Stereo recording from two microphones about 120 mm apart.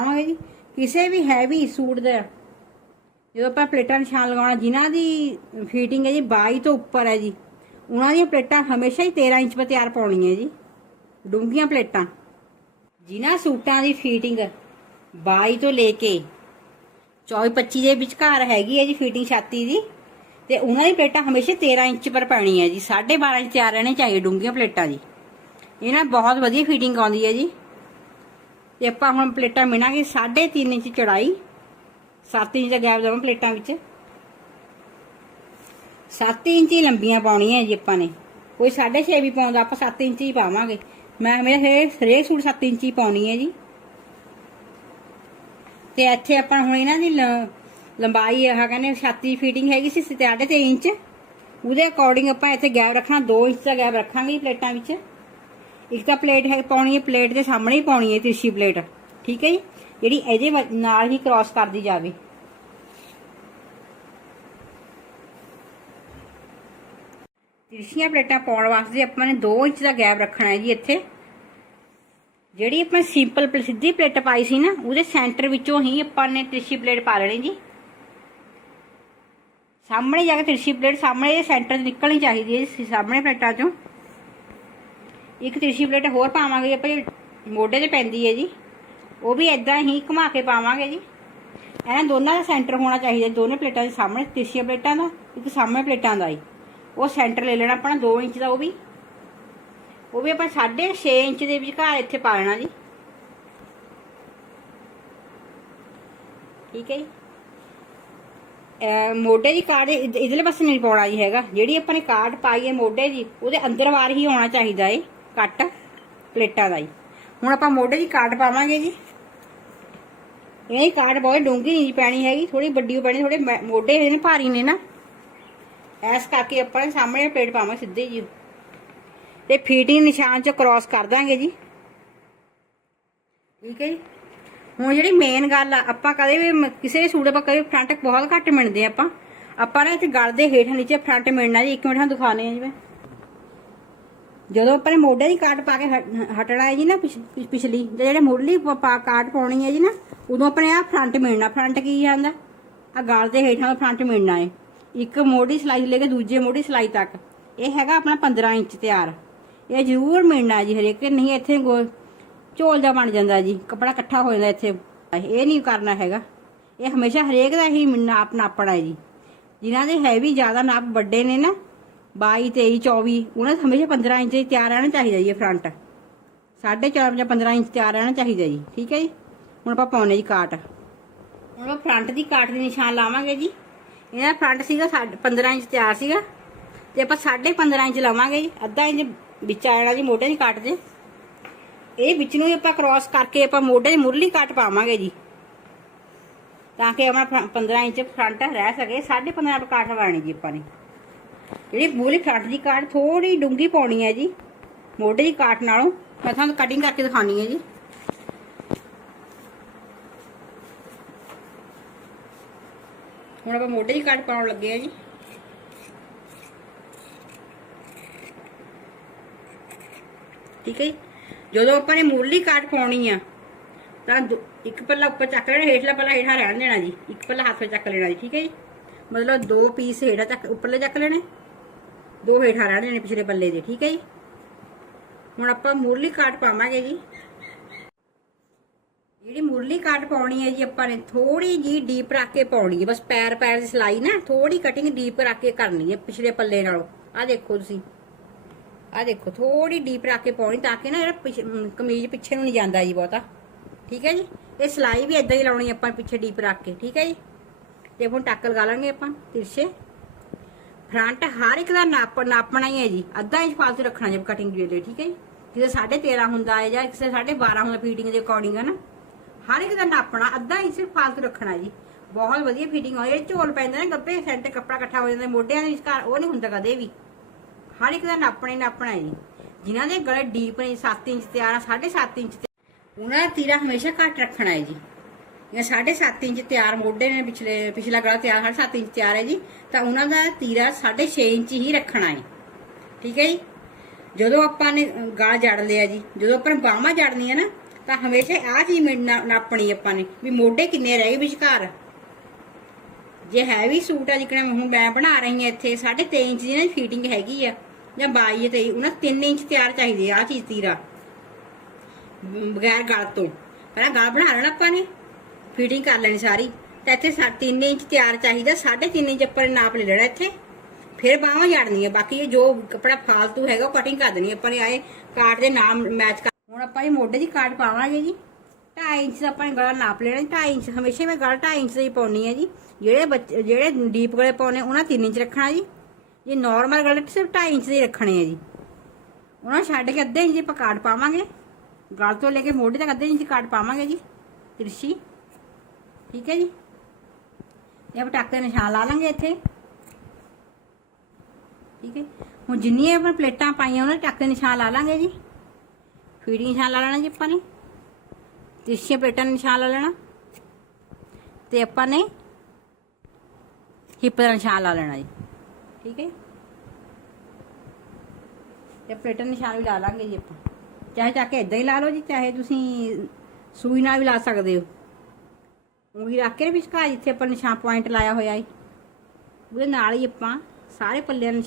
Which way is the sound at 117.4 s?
25° right (ahead or behind).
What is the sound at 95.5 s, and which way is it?
A woman's voice, 65° right (ahead or behind).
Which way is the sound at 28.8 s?
50° right (ahead or behind).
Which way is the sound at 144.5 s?
65° right (ahead or behind).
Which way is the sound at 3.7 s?
90° right.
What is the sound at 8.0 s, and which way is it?
Speech, 90° right.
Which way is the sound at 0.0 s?
75° right (ahead or behind).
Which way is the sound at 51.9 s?
90° right.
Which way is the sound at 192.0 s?
90° right.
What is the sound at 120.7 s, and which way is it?
A woman's voice, 75° right (ahead or behind).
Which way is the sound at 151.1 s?
55° right (ahead or behind).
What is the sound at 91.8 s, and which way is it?
A woman's voice, 70° right (ahead or behind).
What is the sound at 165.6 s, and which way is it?
A woman's voice, 50° right (ahead or behind).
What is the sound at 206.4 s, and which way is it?
A woman's voice, 70° right (ahead or behind).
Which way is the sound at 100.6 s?
60° right (ahead or behind).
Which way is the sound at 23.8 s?
40° right (ahead or behind).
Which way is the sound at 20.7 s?
90° right.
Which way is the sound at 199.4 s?
90° right.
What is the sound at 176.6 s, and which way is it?
A woman's voice, 90° right.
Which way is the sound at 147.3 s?
40° right (ahead or behind).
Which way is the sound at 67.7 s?
90° right.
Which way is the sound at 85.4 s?
90° right.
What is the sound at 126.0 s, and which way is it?
A woman's voice, 90° right.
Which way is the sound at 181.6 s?
90° right.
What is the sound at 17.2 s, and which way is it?
Speech, 45° right (ahead or behind).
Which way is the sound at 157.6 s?
70° right (ahead or behind).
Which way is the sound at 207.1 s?
35° right (ahead or behind).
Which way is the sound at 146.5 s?
85° right.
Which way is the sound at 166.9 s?
60° right (ahead or behind).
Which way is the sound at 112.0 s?
60° right (ahead or behind).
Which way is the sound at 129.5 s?
90° right.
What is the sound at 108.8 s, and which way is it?
A woman's voice, 75° right (ahead or behind).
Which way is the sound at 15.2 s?
90° right.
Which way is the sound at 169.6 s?
85° right.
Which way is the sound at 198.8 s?
75° right (ahead or behind).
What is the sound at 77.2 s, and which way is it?
A woman's voice, 70° right (ahead or behind).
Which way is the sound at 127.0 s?
75° right (ahead or behind).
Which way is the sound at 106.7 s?
60° right (ahead or behind).